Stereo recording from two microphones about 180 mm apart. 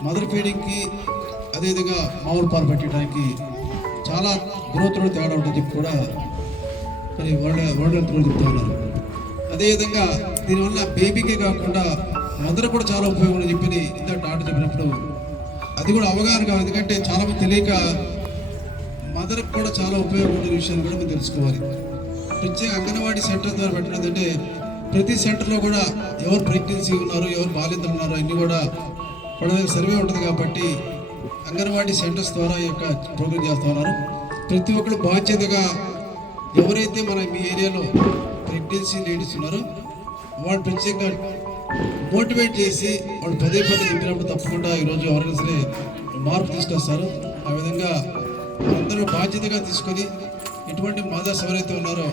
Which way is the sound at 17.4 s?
65° left (ahead or behind).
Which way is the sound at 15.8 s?
65° left (ahead or behind).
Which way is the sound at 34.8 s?
65° left (ahead or behind).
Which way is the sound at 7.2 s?
65° left (ahead or behind).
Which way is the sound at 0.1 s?
65° left (ahead or behind).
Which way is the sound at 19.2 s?
65° left (ahead or behind).